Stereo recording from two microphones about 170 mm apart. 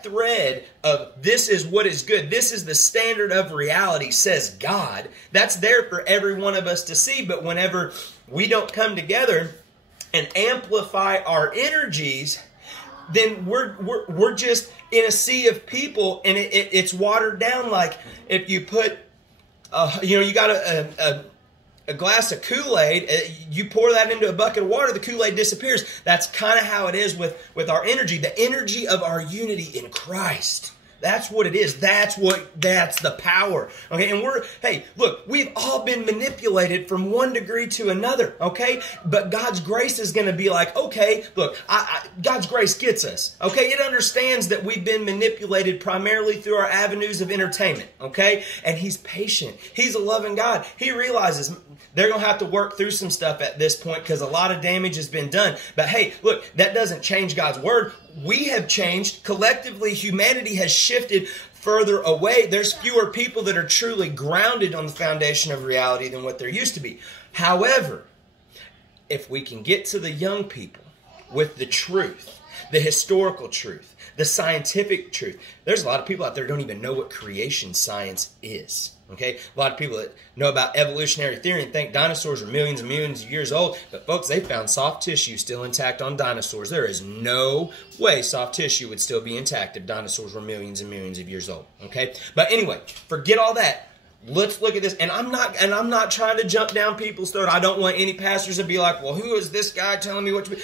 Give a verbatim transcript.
thread of this is what is good, this is the standard of reality, says God. That's there for every one of us to see. But whenever we don't come together and amplify our energies, then we're we're, we're just in a sea of people, and it, it, it's watered down. Like if you put, uh, you know, you got a, a, a glass of Kool-Aid, you pour that into a bucket of water, the Kool-Aid disappears. That's kind of how it is with, with our energy. The energy of our unity in Christ. That's what it is. That's what, that's the power. Okay, and we're, hey, look, we've all been manipulated from one degree to another, okay? But God's grace is going to be like, okay, look, I, I, God's grace gets us, okay? It understands that we've been manipulated primarily through our avenues of entertainment, okay? And He's patient. He's a loving God. He realizes they're going to have to work through some stuff at this point because a lot of damage has been done. But hey, look, that doesn't change God's word. We have changed. Collectively, humanity has shifted further away. There's fewer people that are truly grounded on the foundation of reality than what there used to be. However, if we can get to the young people with the truth, the historical truth, the scientific truth, there's a lot of people out there who don't even know what creation science is. Okay, a lot of people that know about evolutionary theory and think dinosaurs are millions and millions of years old. But folks, they found soft tissue still intact on dinosaurs. There is no way soft tissue would still be intact if dinosaurs were millions and millions of years old. Okay, but anyway, forget all that. Let's look at this, and I'm not, and I'm not trying to jump down people's throat. I don't want any pastors to be like, "Well, who is this guy telling me what to be?"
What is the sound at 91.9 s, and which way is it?
Speech, 20° left (ahead or behind).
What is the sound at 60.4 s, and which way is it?
Speech, 20° left (ahead or behind).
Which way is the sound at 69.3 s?
20° left (ahead or behind).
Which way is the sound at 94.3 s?
20° left (ahead or behind).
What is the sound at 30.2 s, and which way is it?
A man's voice, 15° left (ahead or behind).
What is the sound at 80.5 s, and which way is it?
Speech, 20° left (ahead or behind).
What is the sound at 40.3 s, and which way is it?
Speech, 15° left (ahead or behind).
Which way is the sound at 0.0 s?
15° left (ahead or behind).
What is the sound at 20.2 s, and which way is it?
A man's voice, 20° left (ahead or behind).